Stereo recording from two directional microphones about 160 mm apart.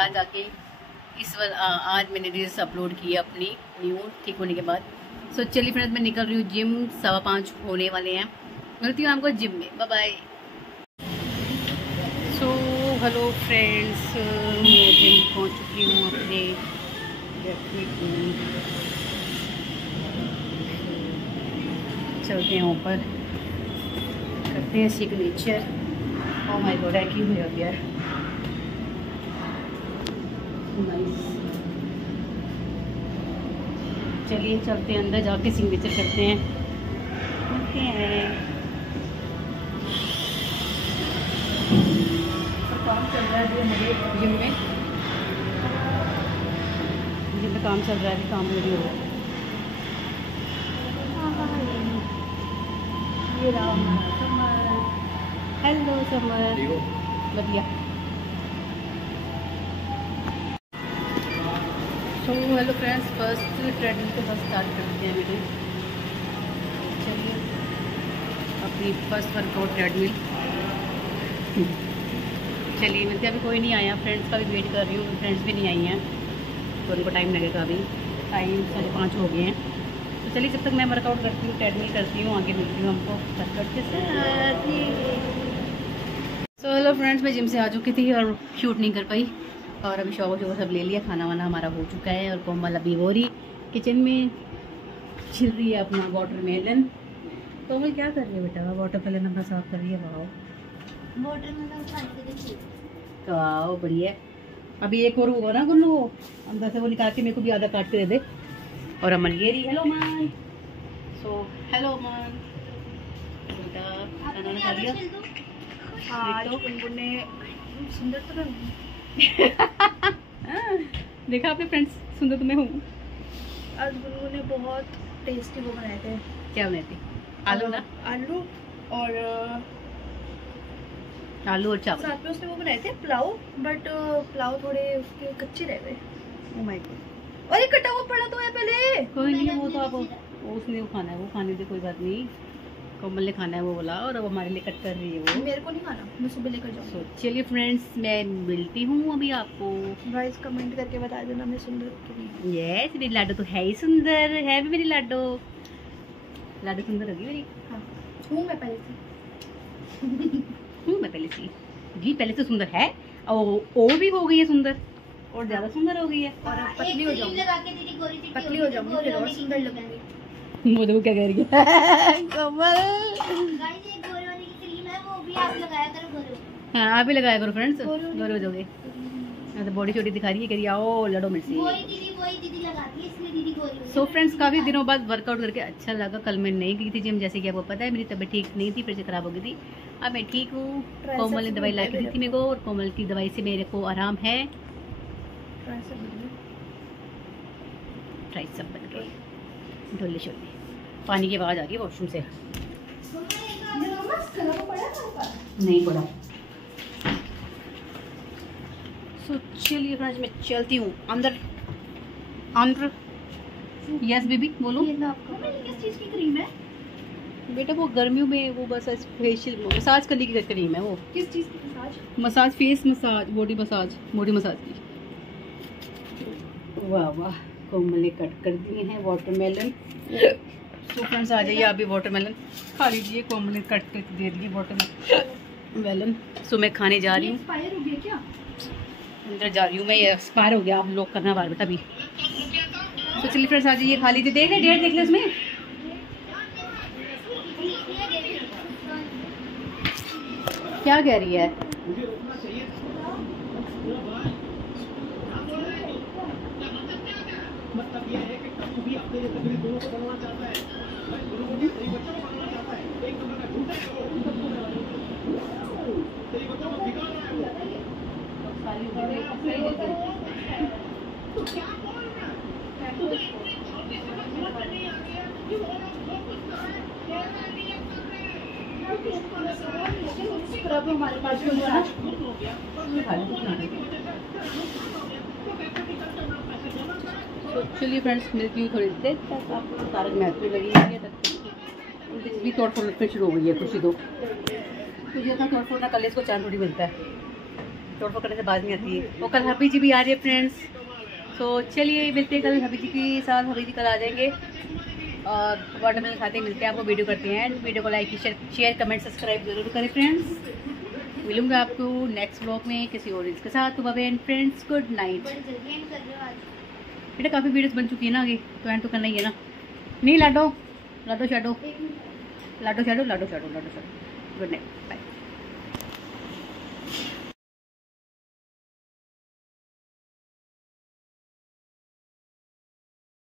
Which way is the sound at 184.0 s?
5° left (ahead or behind).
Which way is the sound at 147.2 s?
5° left (ahead or behind).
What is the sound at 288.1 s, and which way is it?
A man's voice, centre (ahead or behind).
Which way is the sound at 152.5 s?
5° left (ahead or behind).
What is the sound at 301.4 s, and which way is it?
A man's voice, centre (ahead or behind).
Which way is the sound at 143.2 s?
5° left (ahead or behind).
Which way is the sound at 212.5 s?
Centre (ahead or behind).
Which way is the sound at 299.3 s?
5° left (ahead or behind).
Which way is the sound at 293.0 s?
Centre (ahead or behind).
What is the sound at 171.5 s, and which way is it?
Child singing, 20° right (ahead or behind).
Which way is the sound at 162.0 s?
Centre (ahead or behind).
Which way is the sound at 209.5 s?
5° left (ahead or behind).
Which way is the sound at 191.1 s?
Centre (ahead or behind).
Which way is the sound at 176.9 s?
5° right (ahead or behind).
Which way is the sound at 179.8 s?
5° left (ahead or behind).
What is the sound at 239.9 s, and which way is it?
A woman's voice, 65° right (ahead or behind).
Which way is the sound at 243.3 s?
15° left (ahead or behind).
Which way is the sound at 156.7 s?
5° right (ahead or behind).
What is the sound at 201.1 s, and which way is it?
Speech, 5° left (ahead or behind).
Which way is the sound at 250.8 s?
10° left (ahead or behind).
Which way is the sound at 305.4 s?
15° left (ahead or behind).